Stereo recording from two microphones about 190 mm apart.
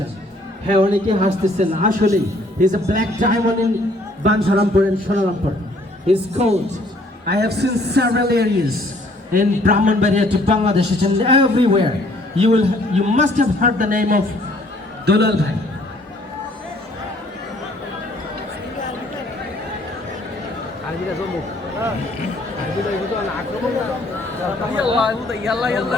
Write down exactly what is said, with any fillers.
হ্যাঁ, অনেকে হাসতেছেন, আসলেই he is a black diamond in Bancharampur and Sonarampur. He is called. I have seen several areas in Brahmanbaria to Bangladesh and everywhere. You will, you must have heard the name of Dulal Bhai.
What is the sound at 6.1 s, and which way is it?
A man's voice, 35° right (ahead or behind).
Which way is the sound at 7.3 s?
55° right (ahead or behind).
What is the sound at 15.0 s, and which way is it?
A man's voice, 60° right (ahead or behind).